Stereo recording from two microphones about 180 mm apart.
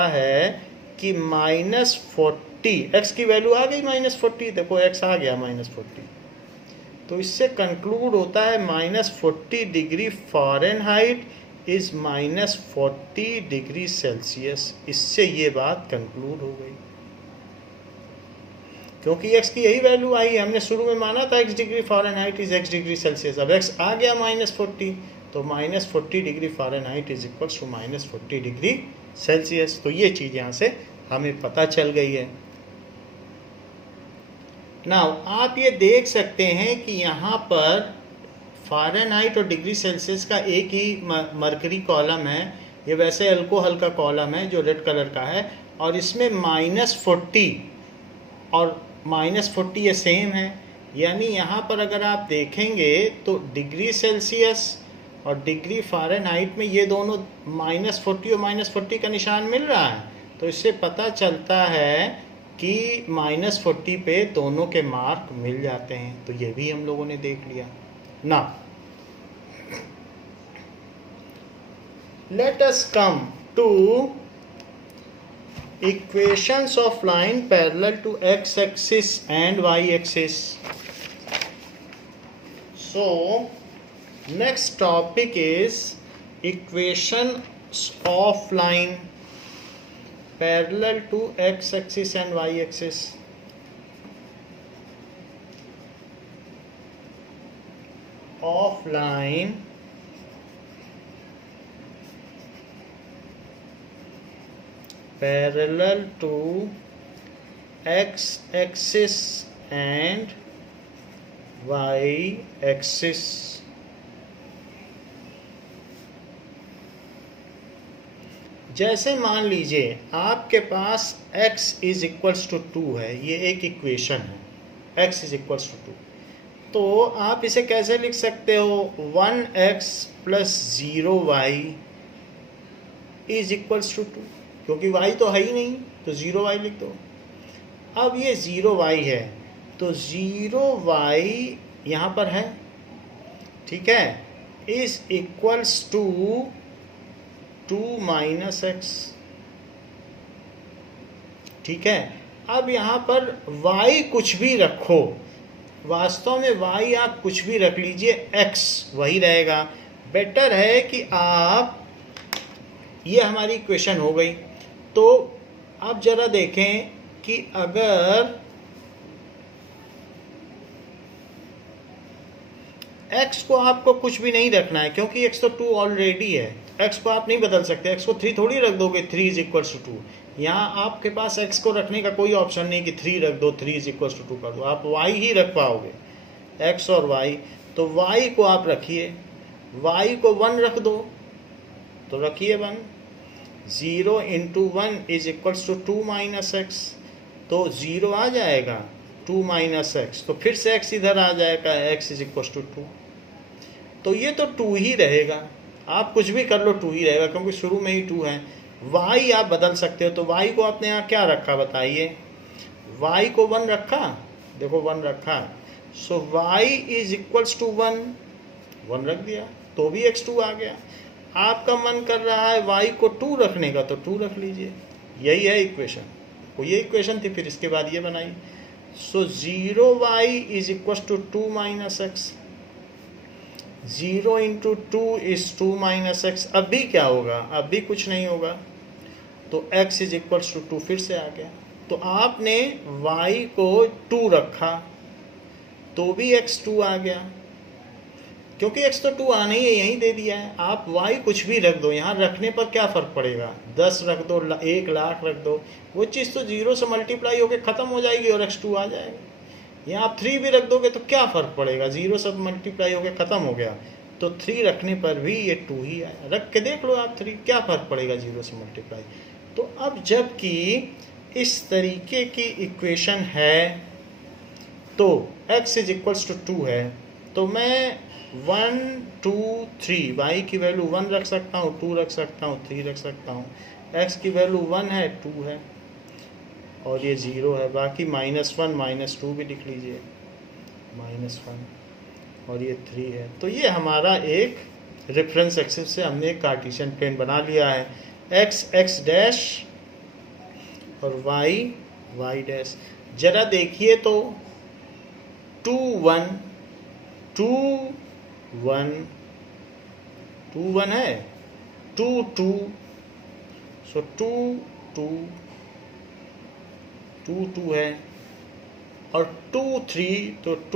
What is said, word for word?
है कि minus forty, x की वैल्यू आ गई माइनस फोर्टी, देखो एक्स आ गया माइनस फोर्टी, तो इससे कंक्लूड होता है minus forty degree Fahrenheit is minus forty degree Celsius. इससे ये बात कंक्लूड हो गई, क्योंकि एक्स की यही वैल्यू आई, हमने शुरू में माना था x degree Fahrenheit is x degree Celsius, अब एक्स आ गया माइनस फोर्टी, तो minus forty degree Fahrenheit is equals to minus forty degree Celsius. तो ये चीज़ यहाँ से हमें पता चल गई है। नाउ आप ये देख सकते हैं कि यहाँ पर फ़ारेनहाइट और डिग्री सेल्सियस का एक ही मरकरी कॉलम है, ये वैसे अल्कोहल का कॉलम है जो रेड कलर का है, और इसमें माइनस फोर्टी और माइनस फोर्टी ये सेम है, यानी यहाँ पर अगर आप देखेंगे तो डिग्री सेल्सियस और डिग्री फ़ारेनहाइट में ये दोनों माइनस फोर्टी और माइनस फोर्टी का निशान मिल रहा है, तो इससे पता चलता है कि माइनस फोर्टी पे दोनों के मार्क मिल जाते हैं। तो ये भी हम लोगों ने देख लिया ना। Let us come two equations of line parallel to x axis and Y axis. So next topic is equations of line parallel to x axis and y axis. Of line parallel to x axis and y axis. जैसे मान लीजिए आपके पास x is equals to to है, ये एक equation है, x is equals to to, तो आप इसे कैसे लिख सकते हो, one x plus zero Y is equals to to, क्योंकि y तो है ही नहीं तो ज़ीरो वाई लिख दो। अब ये ज़ीरो वाई है तो ज़ीरो वाई यहाँ पर है, ठीक है, is equals to to minus x, ठीक है। अब यहाँ पर y कुछ भी रखो, वास्तव में y आप कुछ भी रख लीजिए, x वही रहेगा। बेटर है कि आप, ये हमारी इक्वेशन हो गई, तो अब जरा देखें कि अगर x को आपको कुछ भी नहीं रखना है क्योंकि x तो टू ऑलरेडी है, x को आप नहीं बदल सकते, x को थ्री थोड़ी रख दोगे three is equals to to. यहाँ आपके पास x को रखने का कोई ऑप्शन नहीं कि थ्री रख दो three is equals to to कर दो, आप y ही रख पाओगे, x और y। तो y को आप रखिए, y को वन रख दो तो रखिए one, zero into one is equals to to minus x, तो ज़ीरो आ जाएगा, टू माइनस एक्स, तो फिर से x इधर आ जाएगा, x is equals to to. तो ये तो टू ही रहेगा, आप कुछ भी कर लो टू ही रहेगा क्योंकि शुरू में ही टू है। y आप बदल सकते हो, तो y को आपने यहाँ क्या रखा बताइए, y को वन रखा, देखो वन रखा, सो y is equals to one, one रख दिया तो भी x टू आ गया। आपका मन कर रहा है y को टू रखने का तो टू रख लीजिए, यही है इक्वेशन, तो ये इक्वेशन थी, फिर इसके बाद ये बनाई। So zero Y is equals to to minus x, zero into two is to minus x. अब भी क्या होगा, अब भी कुछ नहीं होगा, तो x is equals to to फिर से आ गया। तो आपने y को टू रखा तो भी x टू आ गया, क्योंकि x तो टू आना ही है, यहीं दे दिया है। आप y कुछ भी रख दो, यहाँ रखने पर क्या फ़र्क पड़ेगा, दस रख दो, एक लाख रख दो, वो चीज़ तो जीरो से मल्टीप्लाई होकर ख़त्म हो जाएगी और x टू आ जाएगा। यहाँ आप थ्री भी रख दोगे तो क्या फ़र्क पड़ेगा, जीरो से मल्टीप्लाई होकर ख़त्म हो गया, तो थ्री रखने पर भी ये टू ही आया। रख के देख लो आप थ्री, क्या फ़र्क पड़ेगा जीरो से मल्टीप्लाई। तो अब जबकि इस तरीके की इक्वेशन है तो x is equals to to है, तो मैं वन टू थ्री वाई की वैल्यू वन रख सकता हूँ, टू रख सकता हूँ, थ्री रख सकता हूँ, x की वैल्यू वन है, टू है और ये ज़ीरो है, बाकी माइनस वन माइनस टू भी लिख लीजिए, माइनस वन और ये थ्री है। तो ये हमारा एक रेफरेंस एक्सिस से हमने एक कार्टेशियन प्लेन बना लिया है, x x डैश और y y डैश। जरा देखिए तो to one two one two one है, to to, so to to to to है और टू थ्री तो टू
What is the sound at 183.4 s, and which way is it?
Speech, 40° right (ahead or behind).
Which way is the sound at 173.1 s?
50° right (ahead or behind).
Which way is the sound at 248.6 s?
40° right (ahead or behind).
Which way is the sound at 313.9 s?
40° right (ahead or behind).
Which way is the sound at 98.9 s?
50° right (ahead or behind).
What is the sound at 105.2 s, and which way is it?
Speech, 50° right (ahead or behind).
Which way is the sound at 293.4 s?
50° right (ahead or behind).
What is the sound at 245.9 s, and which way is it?
Speech, 45° right (ahead or behind).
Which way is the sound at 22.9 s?
45° right (ahead or behind).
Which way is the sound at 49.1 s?
35° right (ahead or behind).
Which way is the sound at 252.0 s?
40° right (ahead or behind).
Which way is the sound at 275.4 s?
40° right (ahead or behind).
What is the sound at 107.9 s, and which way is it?
Speech, 50° right (ahead or behind).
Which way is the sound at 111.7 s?
45° right (ahead or behind).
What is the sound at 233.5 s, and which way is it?
Speech, 45° right (ahead or behind).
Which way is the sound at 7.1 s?
45° right (ahead or behind).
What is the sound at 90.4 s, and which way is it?
Speech, 40° right (ahead or behind).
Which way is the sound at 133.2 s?
45° right (ahead or behind).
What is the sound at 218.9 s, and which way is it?
A man's voice, 45° right (ahead or behind).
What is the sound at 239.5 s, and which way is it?
Speech, 45° right (ahead or behind).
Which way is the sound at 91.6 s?
40° right (ahead or behind).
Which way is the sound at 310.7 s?
45° right (ahead or behind).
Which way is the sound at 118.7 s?
40° right (ahead or behind).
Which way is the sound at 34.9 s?
35° right (ahead or behind).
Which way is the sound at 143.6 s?
45° right (ahead or behind).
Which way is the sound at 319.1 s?
40° right (ahead or behind).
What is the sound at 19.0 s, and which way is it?
Speech, 50° right (ahead or behind).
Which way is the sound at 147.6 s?
45° right (ahead or behind).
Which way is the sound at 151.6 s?
40° right (ahead or behind).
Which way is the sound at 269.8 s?
40° right (ahead or behind).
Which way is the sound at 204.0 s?
45° right (ahead or behind).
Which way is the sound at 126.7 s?
50° right (ahead or behind).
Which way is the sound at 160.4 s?
45° right (ahead or behind).